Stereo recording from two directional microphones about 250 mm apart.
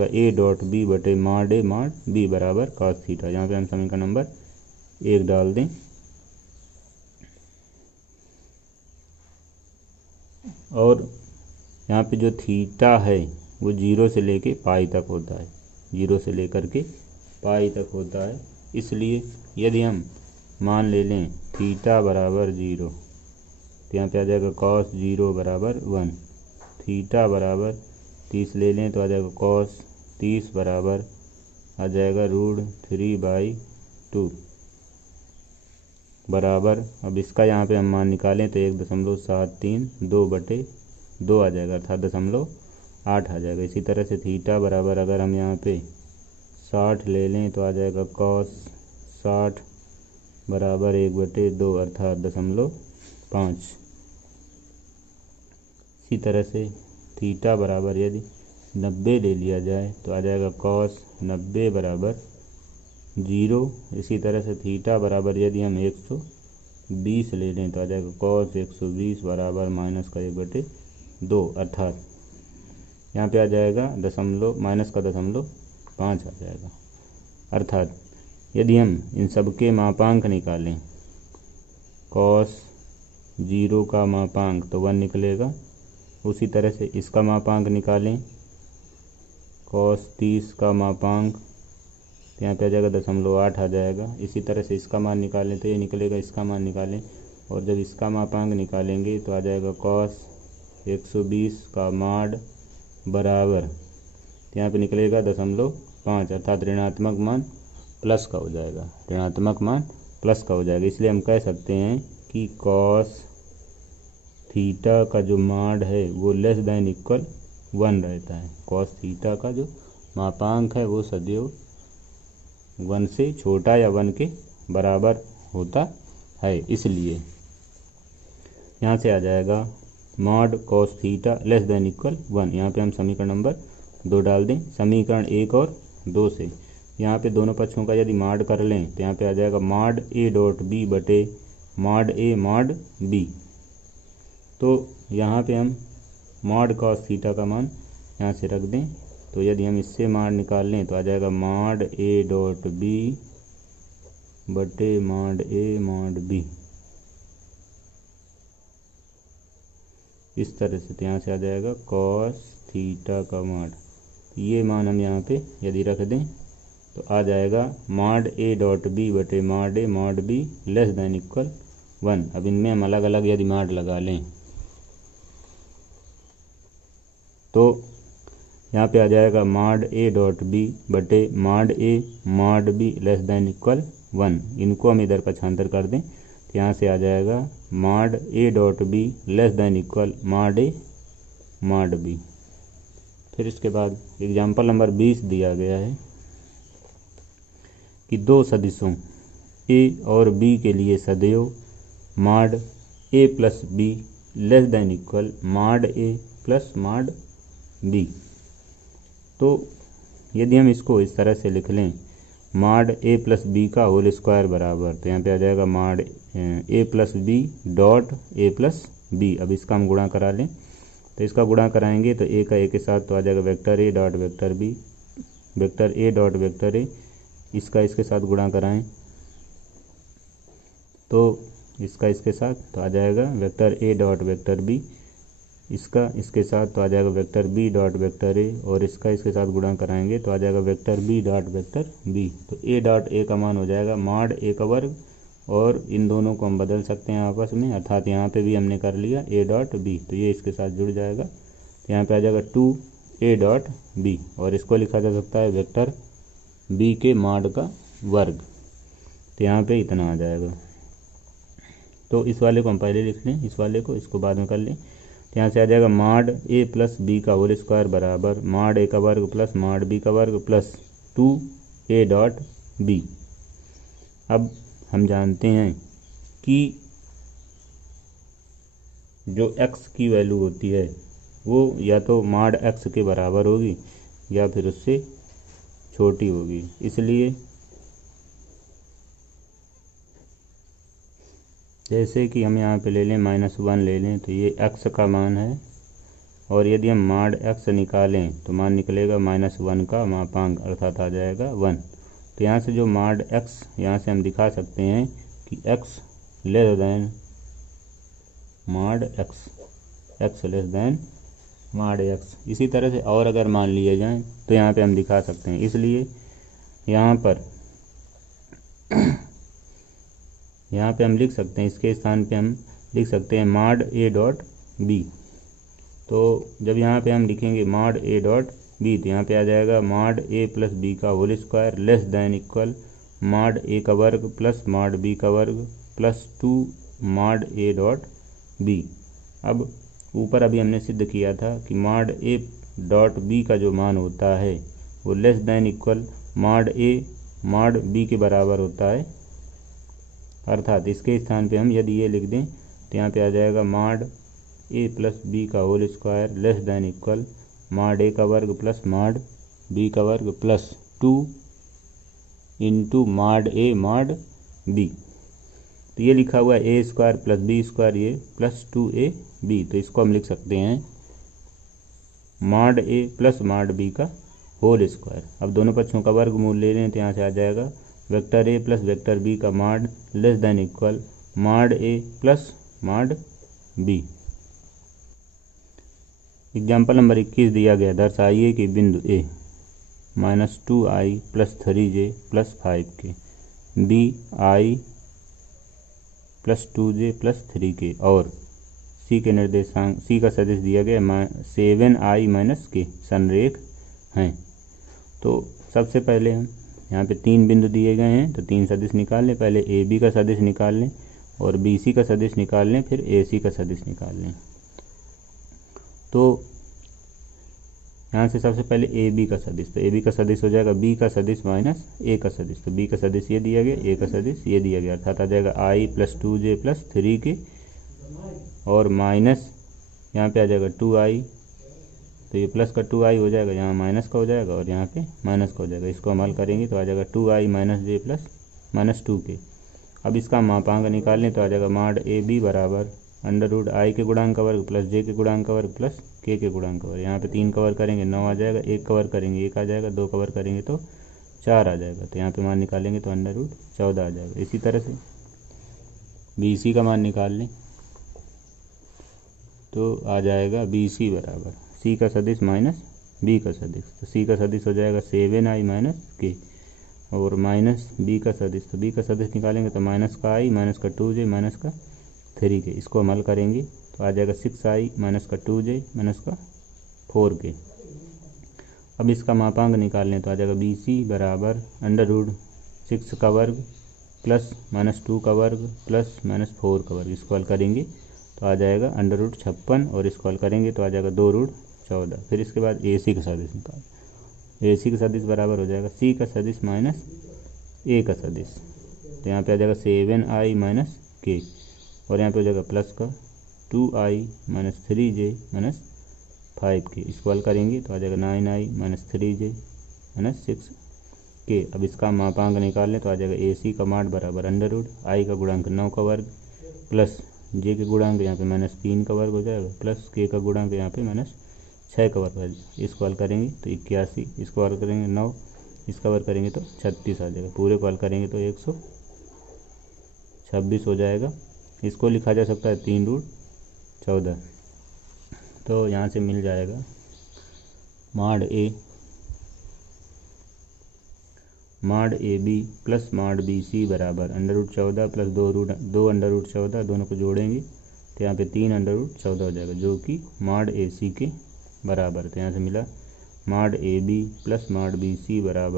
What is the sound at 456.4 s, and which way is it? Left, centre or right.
Speech, right.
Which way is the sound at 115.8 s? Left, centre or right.
Right.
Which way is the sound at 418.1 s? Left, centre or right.
Right.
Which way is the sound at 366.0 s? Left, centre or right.
Right.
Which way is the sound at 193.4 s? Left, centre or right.
Right.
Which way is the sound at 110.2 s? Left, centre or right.
Right.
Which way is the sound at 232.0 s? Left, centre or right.
Right.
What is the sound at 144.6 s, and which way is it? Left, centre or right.
Speech, right.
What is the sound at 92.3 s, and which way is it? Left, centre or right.
Speech, right.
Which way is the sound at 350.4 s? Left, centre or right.
Right.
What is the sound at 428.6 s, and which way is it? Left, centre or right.
Speech, right.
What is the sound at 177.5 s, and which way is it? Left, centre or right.
Speech, right.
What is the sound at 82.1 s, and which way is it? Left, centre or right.
Speech, right.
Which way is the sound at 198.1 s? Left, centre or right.
Right.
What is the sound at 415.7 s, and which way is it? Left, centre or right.
Cricket, right.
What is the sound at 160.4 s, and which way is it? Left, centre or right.
Speech, right.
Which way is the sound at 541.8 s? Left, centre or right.
Right.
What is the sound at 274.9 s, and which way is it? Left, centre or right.
Speech, right.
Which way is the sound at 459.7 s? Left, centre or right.
Right.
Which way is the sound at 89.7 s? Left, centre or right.
Right.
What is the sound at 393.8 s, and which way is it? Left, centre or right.
Speech, right.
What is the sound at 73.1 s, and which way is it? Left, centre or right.
Speech, right.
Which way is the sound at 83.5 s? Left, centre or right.
Right.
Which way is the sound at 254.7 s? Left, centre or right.
Right.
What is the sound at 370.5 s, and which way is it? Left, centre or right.
Speech, right.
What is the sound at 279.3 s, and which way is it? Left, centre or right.
Speech, right.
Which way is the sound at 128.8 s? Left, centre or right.
Right.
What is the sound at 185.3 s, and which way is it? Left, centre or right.
Speech, right.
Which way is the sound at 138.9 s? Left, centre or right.
Right.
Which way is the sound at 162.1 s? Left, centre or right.
Right.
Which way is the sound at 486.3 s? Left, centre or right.
Right.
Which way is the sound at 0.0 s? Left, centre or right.
Right.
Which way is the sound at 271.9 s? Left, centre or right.
Right.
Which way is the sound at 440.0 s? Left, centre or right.
Right.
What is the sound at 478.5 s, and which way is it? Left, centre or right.
Speech, right.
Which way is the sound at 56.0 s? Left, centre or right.
Right.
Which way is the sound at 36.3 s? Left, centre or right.
Right.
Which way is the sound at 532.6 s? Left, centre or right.
Right.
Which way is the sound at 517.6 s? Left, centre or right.
Right.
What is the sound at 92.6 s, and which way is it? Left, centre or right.
Speech, right.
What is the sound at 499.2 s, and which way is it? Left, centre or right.
Speech, right.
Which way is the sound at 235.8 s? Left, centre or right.
Right.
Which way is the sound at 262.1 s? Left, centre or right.
Right.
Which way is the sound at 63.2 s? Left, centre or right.
Right.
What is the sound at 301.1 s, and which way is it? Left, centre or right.
Speech, right.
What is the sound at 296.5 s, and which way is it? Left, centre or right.
Speech, right.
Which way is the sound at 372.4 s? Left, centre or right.
Right.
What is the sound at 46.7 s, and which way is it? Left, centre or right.
Speech, right.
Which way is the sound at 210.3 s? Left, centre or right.
Right.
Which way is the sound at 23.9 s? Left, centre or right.
Right.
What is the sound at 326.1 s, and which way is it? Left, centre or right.
Speech, right.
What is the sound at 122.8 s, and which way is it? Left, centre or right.
Speech, right.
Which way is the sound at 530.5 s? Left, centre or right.
Right.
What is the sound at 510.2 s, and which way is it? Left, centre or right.
Speech, right.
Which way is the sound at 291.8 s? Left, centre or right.
Right.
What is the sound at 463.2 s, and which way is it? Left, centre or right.
Speech, right.